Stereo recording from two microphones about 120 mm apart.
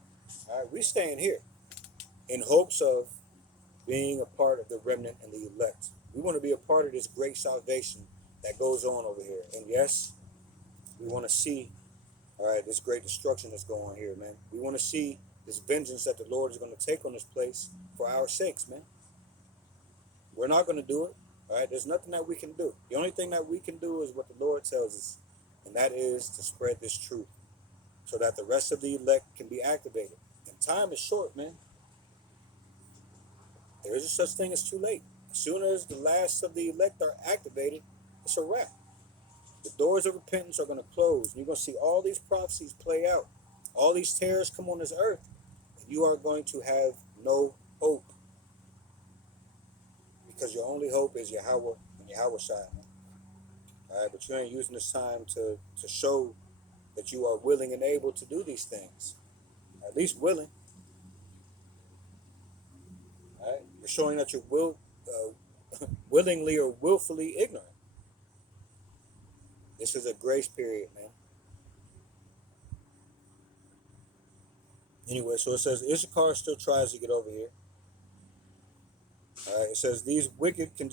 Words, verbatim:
All right, we're staying here in hopes of being a part of the remnant and the elect. We want to be a part of this great salvation that goes on over here. And yes, we want to see, all right, this great destruction that's going on here, man. We want to see this vengeance that the Lord is going to take on this place for our sakes, man. We're not going to do it, all right? There's nothing that we can do. The only thing that we can do is what the Lord tells us, and that is to spread this truth so that the rest of the elect can be activated. And time is short, man. There is such thing as too late. As soon as the last of the elect are activated, it's a wrap. The doors of repentance are going to close. And you're going to see all these prophecies play out. All these terrors come on this earth. And you are going to have no hope. Because your only hope is Yahweh and Yahweh Shai. All right, but you ain't using this time to, to show that you are willing and able to do these things. At least willing. All right, you're showing that you're will, uh, willingly or willfully ignorant. This is a grace period, man. Anyway, so it says Issachar still tries to get over here. All right, it says these wicked can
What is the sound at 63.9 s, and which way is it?
Speech, 90° right.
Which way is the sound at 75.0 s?
90° right.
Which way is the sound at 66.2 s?
90° right.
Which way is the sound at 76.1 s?
65° right (ahead or behind).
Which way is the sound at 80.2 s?
80° right.